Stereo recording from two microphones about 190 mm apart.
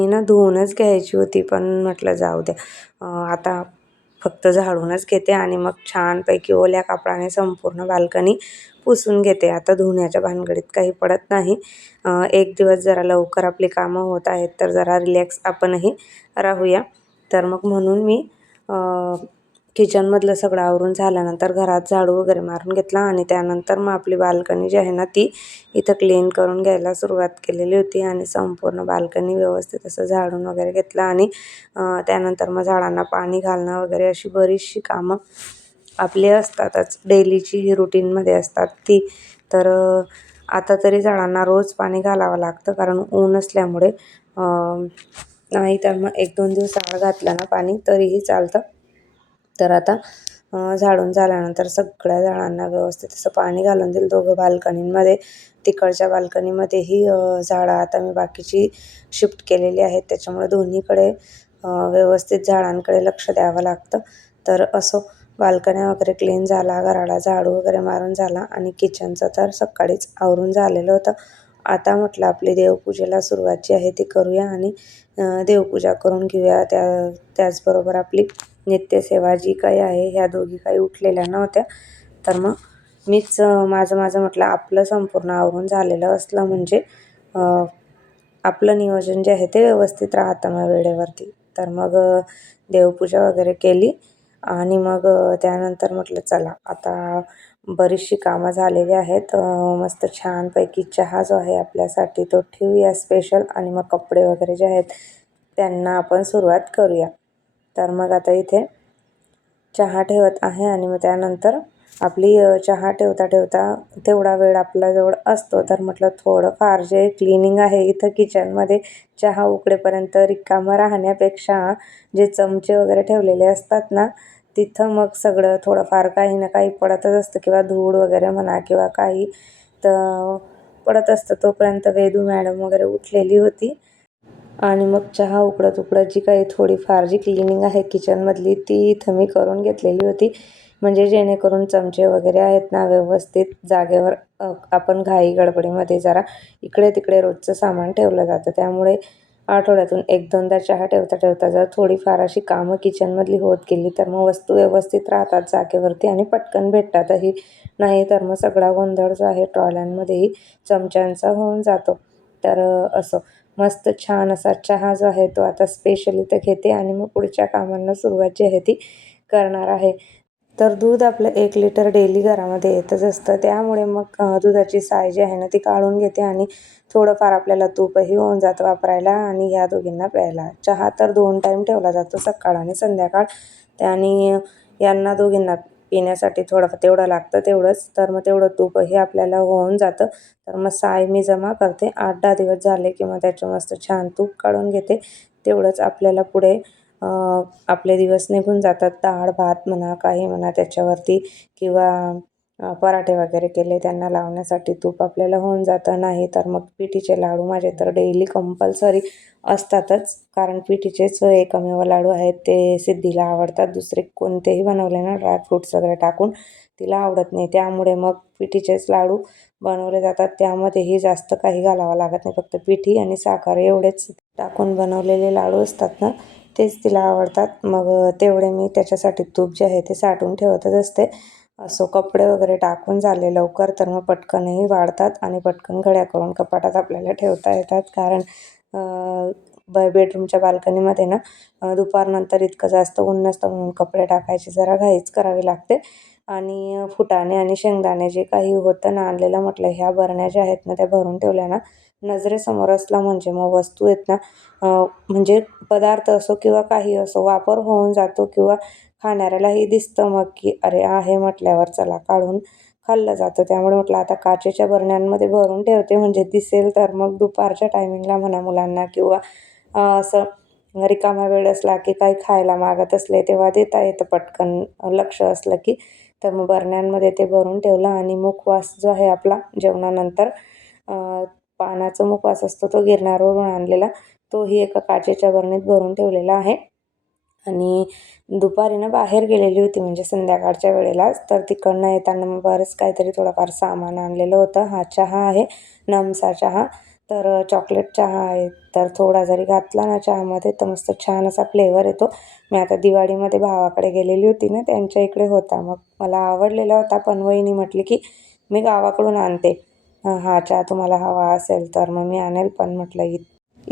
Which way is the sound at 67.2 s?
Centre (ahead or behind).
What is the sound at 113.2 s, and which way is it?
Speech, 10° right (ahead or behind).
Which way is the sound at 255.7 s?
25° right (ahead or behind).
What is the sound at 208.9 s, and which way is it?
A woman's voice, centre (ahead or behind).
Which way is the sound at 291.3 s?
30° right (ahead or behind).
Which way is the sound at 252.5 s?
10° right (ahead or behind).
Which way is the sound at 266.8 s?
10° right (ahead or behind).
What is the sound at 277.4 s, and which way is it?
Speech, 30° right (ahead or behind).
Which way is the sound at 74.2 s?
10° left (ahead or behind).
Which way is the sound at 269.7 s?
25° right (ahead or behind).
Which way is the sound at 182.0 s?
Centre (ahead or behind).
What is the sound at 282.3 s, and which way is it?
Speech, 10° right (ahead or behind).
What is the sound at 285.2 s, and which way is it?
Speech, 30° right (ahead or behind).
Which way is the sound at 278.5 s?
30° right (ahead or behind).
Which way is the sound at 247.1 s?
25° right (ahead or behind).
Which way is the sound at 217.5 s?
25° right (ahead or behind).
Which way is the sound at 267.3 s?
30° right (ahead or behind).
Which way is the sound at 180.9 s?
20° right (ahead or behind).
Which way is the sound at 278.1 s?
10° right (ahead or behind).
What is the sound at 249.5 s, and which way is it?
Speech, 25° right (ahead or behind).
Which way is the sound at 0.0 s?
Centre (ahead or behind).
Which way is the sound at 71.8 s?
Centre (ahead or behind).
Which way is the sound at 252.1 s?
25° right (ahead or behind).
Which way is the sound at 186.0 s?
15° right (ahead or behind).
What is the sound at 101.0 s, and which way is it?
Speech, 15° right (ahead or behind).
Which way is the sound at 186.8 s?
Centre (ahead or behind).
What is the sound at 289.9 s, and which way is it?
Speech, 10° right (ahead or behind).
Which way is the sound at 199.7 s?
5° right (ahead or behind).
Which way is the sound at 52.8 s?
20° right (ahead or behind).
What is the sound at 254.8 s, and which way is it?
Speech, 10° right (ahead or behind).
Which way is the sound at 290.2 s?
25° right (ahead or behind).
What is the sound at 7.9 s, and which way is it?
Speech, centre (ahead or behind).